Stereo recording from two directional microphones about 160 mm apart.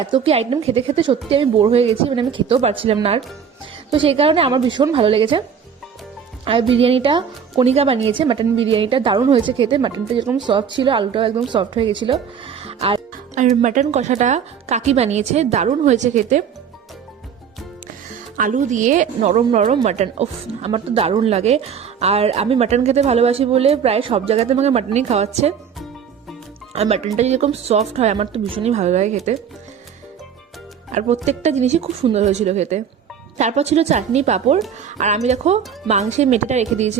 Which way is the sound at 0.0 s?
35° right (ahead or behind).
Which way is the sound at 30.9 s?
45° right (ahead or behind).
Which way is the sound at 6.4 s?
35° right (ahead or behind).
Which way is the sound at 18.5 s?
50° right (ahead or behind).